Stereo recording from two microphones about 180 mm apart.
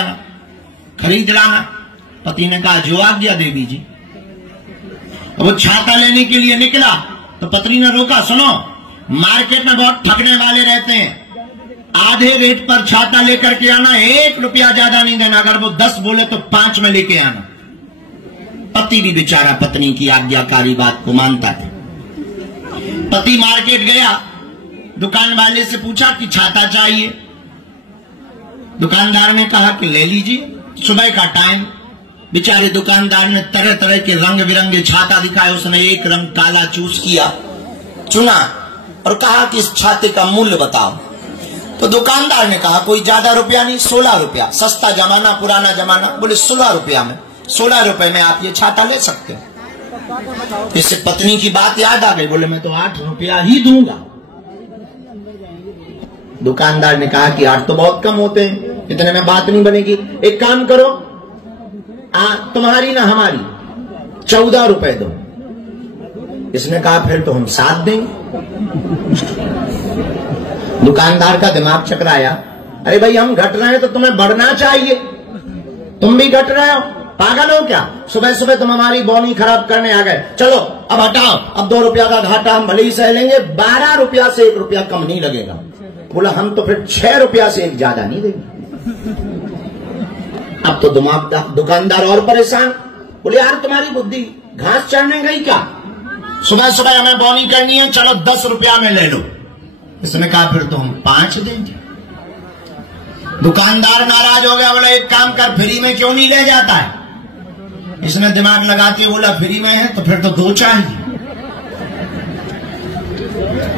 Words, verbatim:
खरीद लाना। पति ने कहा जो आज्ञा देवी जी। वो छाता लेने के लिए निकला तो पत्नी ने रोका, सुनो मार्केट में बहुत ठगने वाले रहते हैं, आधे रेट पर छाता लेकर के आना, एक रुपया ज्यादा नहीं देना, अगर वो दस बोले तो पांच में लेके आना। पति भी बेचारा पत्नी की आज्ञाकारी बात को मानता था। पति मार्केट गया, दुकान वाले से पूछा कि छाता चाहिए। दुकानदार ने कहा कि ले लीजिए, सुबह का टाइम। बेचारे दुकानदार ने तरह तरह के रंग बिरंगे छाता दिखाए, उसने एक रंग काला चूज किया, चुना और कहा कि इस छाते का मूल्य बताओ। तो दुकानदार ने कहा कोई ज्यादा रुपया नहीं, सोलह रुपया, सस्ता जमाना पुराना जमाना। बोले सोलह रुपया में, सोलह रुपए में आप ये छाता ले सकते हो। इससे पत्नी की बात याद आ गई, बोले मैं तो आठ रुपया ही दूंगा। दुकानदार ने कहा कि आठ तो बहुत कम होते हैं, इतने में बात नहीं बनेगी। एक काम करो, आ, तुम्हारी ना हमारी, चौदह रुपए दो। इसने कहा फिर तो हम सात देंगे। दुकानदार का दिमाग चकराया, अरे भाई हम घट रहे हैं तो तुम्हें बढ़ना चाहिए, तुम भी घट रहे हो, पागल हो क्या? सुबह सुबह तुम हमारी बॉनी खराब करने आ गए। चलो अब हटाओ, अब दो रुपया का घाटा हम भले ही सह लेंगे, बारह रुपया से एक रुपया कम नहीं लगेगा। बोला हम तो फिर छह रुपया से एक ज्यादा नहीं देंगे। अब तो दिमाग दुकानदार और परेशान, बोले यार तुम्हारी बुद्धि घास चढ़ने गई क्या? सुबह सुबह हमें बॉनी करनी है, चलो दस रुपया में ले लो। इसने कहा फिर तो हम पांच देंगे। दुकानदार नाराज हो गया, बोला एक काम कर, फ्री में क्यों नहीं ले जाता है? इसने दिमाग लगा के बोला फ्री में है तो फिर तो दो चाहिए।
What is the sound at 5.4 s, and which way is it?
A man's voice, 40° right (ahead or behind).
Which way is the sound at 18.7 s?
40° right (ahead or behind).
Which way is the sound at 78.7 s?
70° right (ahead or behind).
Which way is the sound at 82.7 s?
70° right (ahead or behind).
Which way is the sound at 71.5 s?
65° right (ahead or behind).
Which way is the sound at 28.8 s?
30° right (ahead or behind).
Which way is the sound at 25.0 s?
30° right (ahead or behind).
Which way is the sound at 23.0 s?
35° right (ahead or behind).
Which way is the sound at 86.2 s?
65° right (ahead or behind).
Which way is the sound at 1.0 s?
35° right (ahead or behind).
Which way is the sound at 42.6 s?
35° right (ahead or behind).